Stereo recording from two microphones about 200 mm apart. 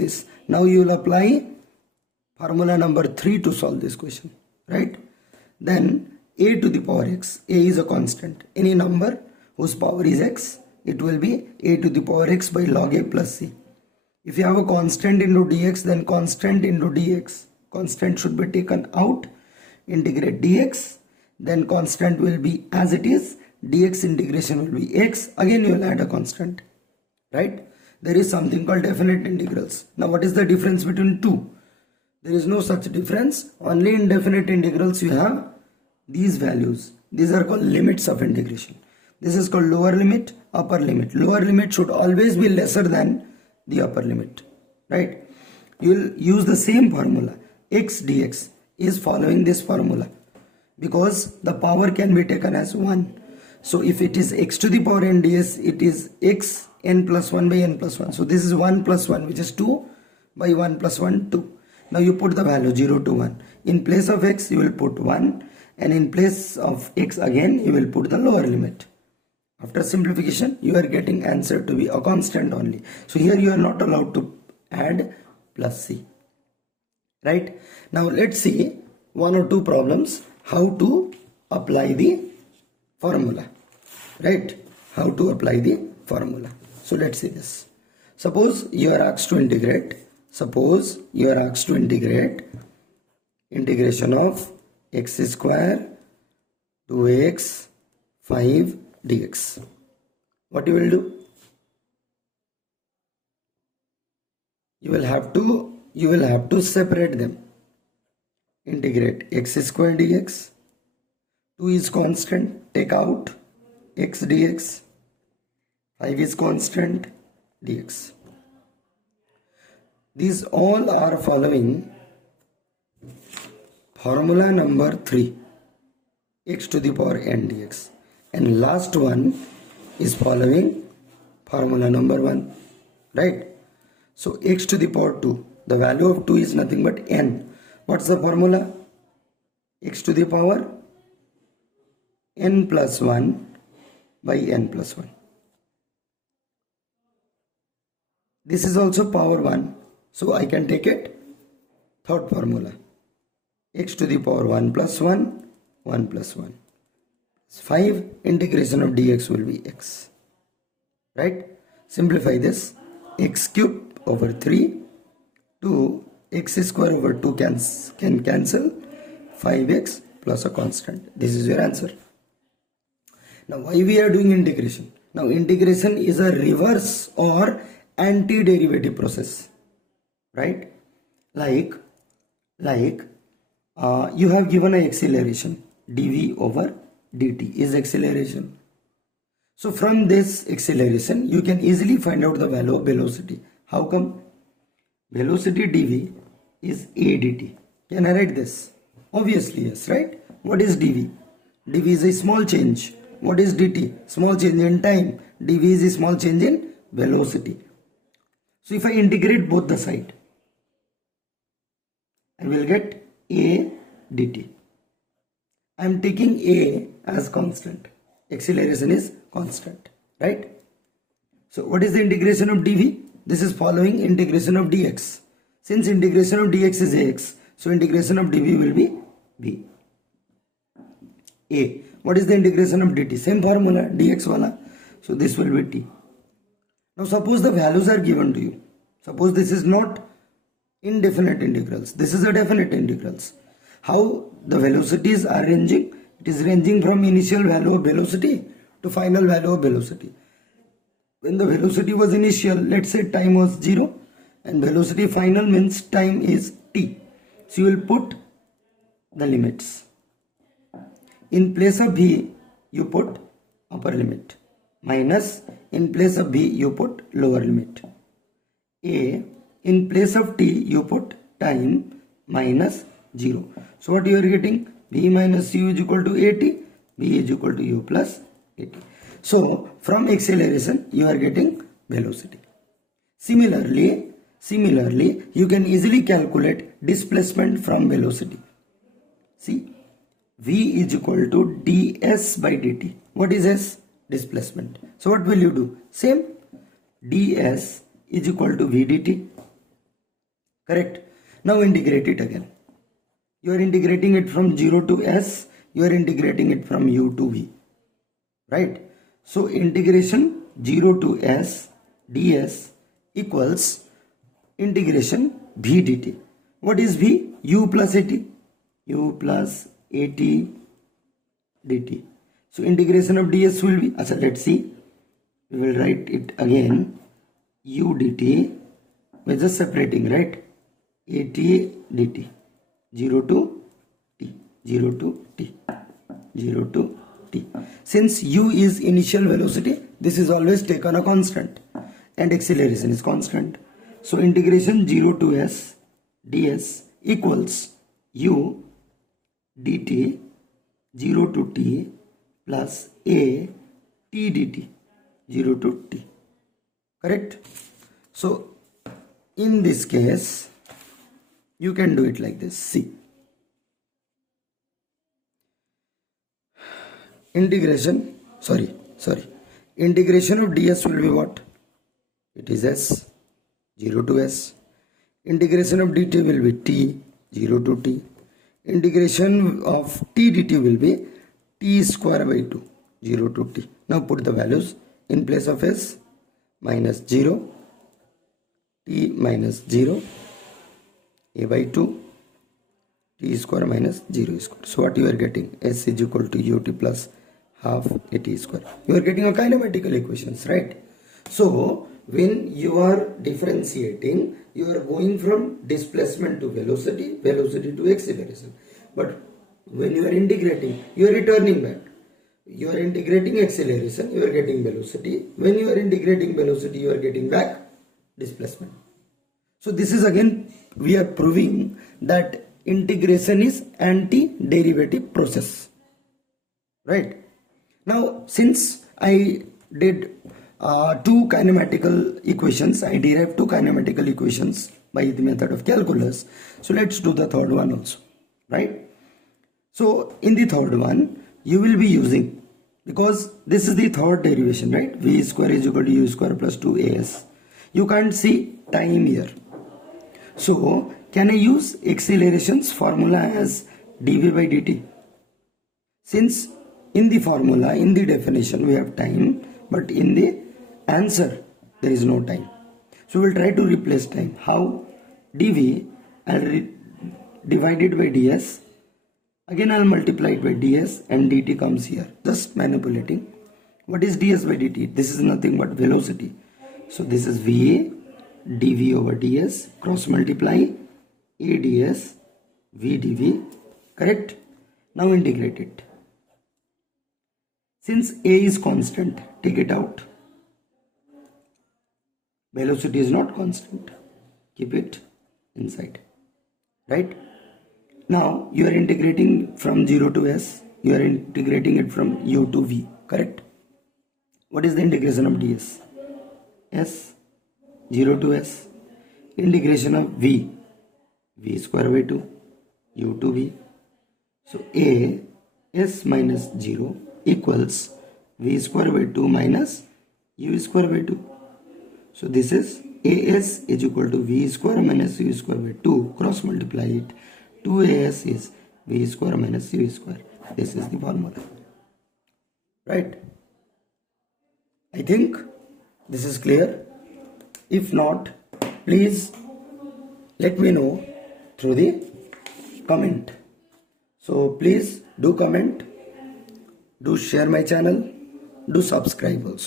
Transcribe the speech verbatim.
this. Now you will apply formula number three to solve this question, right? Then a to the power x, a is a constant. Any number whose power is x, it will be a to the power x by log a plus c. If you have a constant into dx, then constant into dx, constant should be taken out, integrate dx, then constant will be as it is, dx integration will be x, again you will add a constant, right? There is something called definite integrals. Now what is the difference between two? There is no such difference. Only in definite integrals you have these values. These are called limits of integration. This is called lower limit, upper limit. Lower limit should always be lesser than the upper limit, right? You will use the same formula. X dx is following this formula because the power can be taken as one. So if it is x to the power n ds, it is x n plus one by n plus one. So this is one plus one, which is two by one plus one, two. Now you put the value zero to one. In place of x, you will put one, and in place of x again, you will put the lower limit. After simplification, you are getting answer to be a constant only. So here you are not allowed to add plus c, right? Now let's see one or two problems how to apply the formula, right? How to apply the formula. So let's see this. Suppose you are asked to integrate. Suppose you are asked to integrate integration of x square two x five dx. What you will do? You will have to you will have to separate them. Integrate x square dx. two is constant, take out x dx. five is constant, dx. These all are following formula number three, x to the power n dx. And last one is following formula number one, right? So x to the power two, the value of two is nothing but n. What's the formula? X to the power n plus one by n plus one. This is also power one, so I can take it third formula, x to the power one plus one, one plus one. five, integration of dx will be x, right? Simplify this. X cube over three, two x square over two can, can cancel, five x plus a constant. This is your answer. Now why we are doing integration? Now integration is a reverse or anti-derivative process, right? Like, like uh, you have given an acceleration dv over dt is acceleration. So from this acceleration, you can easily find out the value of velocity. How come? Velocity dv is a dt. Can I write this? Obviously yes, right? What is dv? dv is a small change. What is dt? Small change in time. dv is a small change in velocity. So if I integrate both the side, I will get a dt. I am taking a as constant. Acceleration is constant, right? So what is the integration of dv? This is following integration of dx. Since integration of dx is ax, so integration of dv will be b. A. What is the integration of dt? Same formula, dx wala. So this will be t. Now suppose the values are given to you. Suppose this is not indefinite integrals. This is a definite integrals. How the velocities are ranging? It is ranging from initial value of velocity to final value of velocity. When the velocity was initial, let's say time was zero, and velocity final means time is t. So you will put the limits. In place of v, you put upper limit. Minus, in place of v, you put lower limit. A, in place of t, you put time minus zero. So what you are getting? V minus u is equal to at, v is equal to u plus at. So from acceleration, you are getting velocity. Similarly, similarly, you can easily calculate displacement from velocity. See, V is equal to ds by dt. What is S? Displacement. So what will you do? Same. ds is equal to v dt. Correct. Now integrate it again. You are integrating it from zero to S. You are integrating it from u to v. Right. So integration zero to S ds equals integration v dt. What is v? U plus at. U plus at dt. So integration of ds will be, achha, let's see. We will write it again. U dt. We are just separating, right? At dt. zero to t. zero to t. zero to t. Since u is initial velocity, this is always taken a constant. And acceleration is constant. So integration zero to s ds equals u dt zero to t plus a t dt zero to t. Correct? So in this case you can do it like this. See, integration sorry sorry integration of ds will be what? It is s zero to s. Integration of dt will be t zero to t. Integration of t dt will be t square by two zero to t. Now put the values in place of s. Minus zero, t minus zero, a by two, t square minus zero square. So what you are getting? S is equal to ut plus half a t square. You are getting a kinematical equations, right? So when you are differentiating, you are going from displacement to velocity, velocity to acceleration. But when you are integrating, you are returning back. You are integrating acceleration, you are getting velocity. When you are integrating velocity, you are getting back displacement. So this is again, we are proving that integration is anti-derivative process. Right? Now, since I did uh, two kinematical equations, I derived two kinematical equations by the method of calculus. So let's do the third one also. Right? So in the third one, you will be using, because this is the third derivation, right? V square is equal to u square plus two a s. You can't see time here. So can I use acceleration's formula as dv by dt? Since in the formula, in the definition we have time, but in the answer there is no time. So we'll try to replace time. How? Dv, I'll divide it by ds. Again I'll multiply it by ds and dt comes here. Just manipulating. What is ds by dt? This is nothing but velocity. So this is va dv over ds, cross multiply a ds v dv. Correct? Now integrate it. Since a is constant, take it out. Velocity is not constant. Keep it inside. Right? Now you are integrating from zero to s. You are integrating it from u to v. Correct? What is the integration of ds? S. zero to s. Integration of v. V square by two. U to v. So a s minus zero equals v square by two minus u square by two. So this is as is equal to v square minus u square by two. Cross multiply it. two a s is v square minus u square. This is the formula. Right? I think this is clear. If not, please let me know through the comment. So please do comment, do share my channel, do subscribe also.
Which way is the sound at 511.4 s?
45° left (ahead or behind).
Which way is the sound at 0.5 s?
50° left (ahead or behind).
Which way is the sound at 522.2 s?
45° left (ahead or behind).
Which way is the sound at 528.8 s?
45° left (ahead or behind).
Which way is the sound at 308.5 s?
55° left (ahead or behind).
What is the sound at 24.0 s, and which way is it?
Speech, 55° left (ahead or behind).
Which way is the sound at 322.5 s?
45° left (ahead or behind).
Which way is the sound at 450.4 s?
45° left (ahead or behind).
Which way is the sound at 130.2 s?
55° left (ahead or behind).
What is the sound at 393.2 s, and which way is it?
Speech, 50° left (ahead or behind).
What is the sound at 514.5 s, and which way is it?
Speech, 45° left (ahead or behind).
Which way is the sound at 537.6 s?
40° left (ahead or behind).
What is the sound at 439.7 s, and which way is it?
Speech, 50° left (ahead or behind).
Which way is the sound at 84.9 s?
50° left (ahead or behind).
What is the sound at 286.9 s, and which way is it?
Speech, 50° left (ahead or behind).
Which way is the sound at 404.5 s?
50° left (ahead or behind).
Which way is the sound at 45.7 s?
55° left (ahead or behind).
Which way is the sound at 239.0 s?
50° left (ahead or behind).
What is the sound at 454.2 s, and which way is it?
Speech, 45° left (ahead or behind).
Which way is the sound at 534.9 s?
50° left (ahead or behind).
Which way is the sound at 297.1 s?
45° left (ahead or behind).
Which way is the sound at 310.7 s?
45° left (ahead or behind).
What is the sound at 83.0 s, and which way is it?
A man's voice, 50° left (ahead or behind).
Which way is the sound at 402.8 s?
50° left (ahead or behind).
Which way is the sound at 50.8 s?
50° left (ahead or behind).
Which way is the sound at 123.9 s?
60° left (ahead or behind).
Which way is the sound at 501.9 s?
45° left (ahead or behind).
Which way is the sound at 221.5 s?
50° left (ahead or behind).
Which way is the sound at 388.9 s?
50° left (ahead or behind).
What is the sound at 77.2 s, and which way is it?
Speech, 55° left (ahead or behind).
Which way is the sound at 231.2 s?
50° left (ahead or behind).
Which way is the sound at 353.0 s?
40° left (ahead or behind).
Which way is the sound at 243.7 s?
50° left (ahead or behind).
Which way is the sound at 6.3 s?
60° left (ahead or behind).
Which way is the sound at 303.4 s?
45° left (ahead or behind).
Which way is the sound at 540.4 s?
55° left (ahead or behind).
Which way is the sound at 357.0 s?
50° left (ahead or behind).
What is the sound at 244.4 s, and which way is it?
A man's voice, 50° left (ahead or behind).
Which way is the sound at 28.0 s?
55° left (ahead or behind).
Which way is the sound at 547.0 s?
55° left (ahead or behind).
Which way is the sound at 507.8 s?
40° left (ahead or behind).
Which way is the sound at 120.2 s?
55° left (ahead or behind).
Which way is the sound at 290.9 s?
45° left (ahead or behind).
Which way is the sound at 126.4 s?
55° left (ahead or behind).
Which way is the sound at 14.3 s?
55° left (ahead or behind).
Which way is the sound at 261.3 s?
50° left (ahead or behind).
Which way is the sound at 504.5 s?
45° left (ahead or behind).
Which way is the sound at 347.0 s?
45° left (ahead or behind).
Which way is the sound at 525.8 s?
45° left (ahead or behind).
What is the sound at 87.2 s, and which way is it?
Speech, 55° left (ahead or behind).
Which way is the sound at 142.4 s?
50° left (ahead or behind).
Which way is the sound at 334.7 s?
40° left (ahead or behind).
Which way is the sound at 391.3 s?
50° left (ahead or behind).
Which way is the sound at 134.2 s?
55° left (ahead or behind).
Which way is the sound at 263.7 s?
45° left (ahead or behind).